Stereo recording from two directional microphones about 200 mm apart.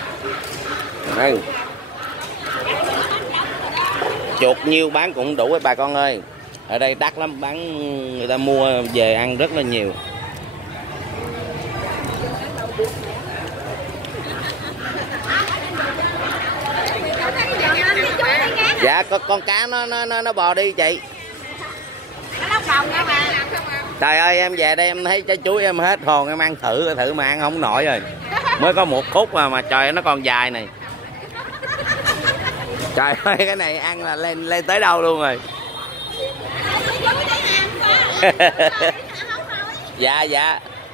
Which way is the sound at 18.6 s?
5° right (ahead or behind).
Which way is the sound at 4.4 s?
35° right (ahead or behind).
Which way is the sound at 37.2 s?
35° left (ahead or behind).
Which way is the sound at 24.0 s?
15° right (ahead or behind).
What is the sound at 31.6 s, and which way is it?
Speech, 15° left (ahead or behind).